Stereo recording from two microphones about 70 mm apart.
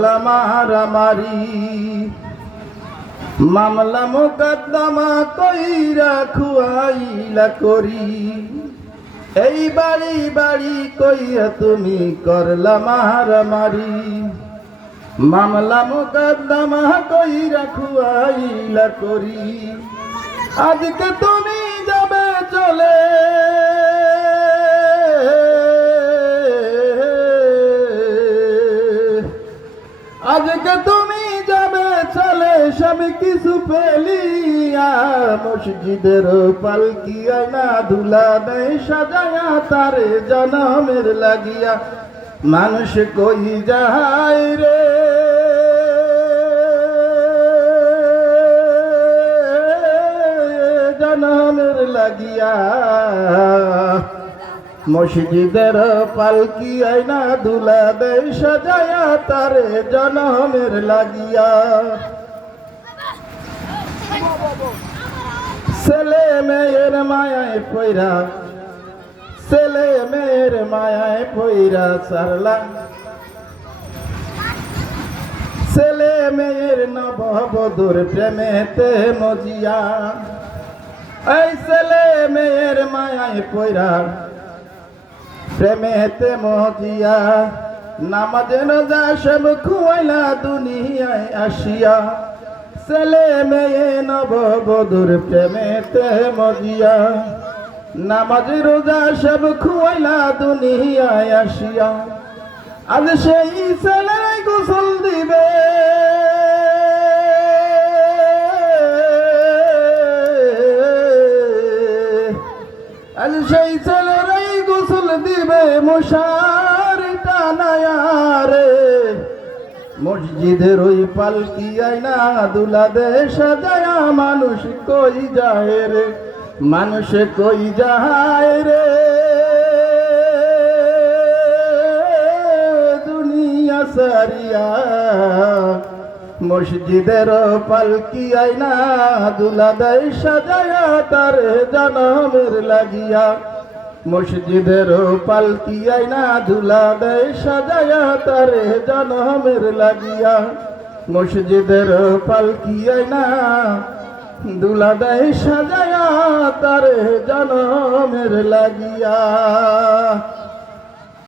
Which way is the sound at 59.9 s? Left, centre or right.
Right.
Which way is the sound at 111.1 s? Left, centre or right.
Centre.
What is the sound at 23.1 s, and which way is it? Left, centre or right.
Music, centre.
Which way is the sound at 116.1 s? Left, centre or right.
Centre.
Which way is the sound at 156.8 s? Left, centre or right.
Centre.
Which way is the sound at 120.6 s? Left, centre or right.
Centre.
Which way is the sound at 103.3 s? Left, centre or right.
Centre.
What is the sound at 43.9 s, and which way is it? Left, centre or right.
Mantra, centre.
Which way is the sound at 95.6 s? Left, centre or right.
Centre.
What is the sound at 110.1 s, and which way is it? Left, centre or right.
Carnatic music, centre.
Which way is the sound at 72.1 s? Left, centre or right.
Right.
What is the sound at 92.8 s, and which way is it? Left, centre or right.
Music, centre.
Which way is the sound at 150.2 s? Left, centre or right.
Centre.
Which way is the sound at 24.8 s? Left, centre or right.
Centre.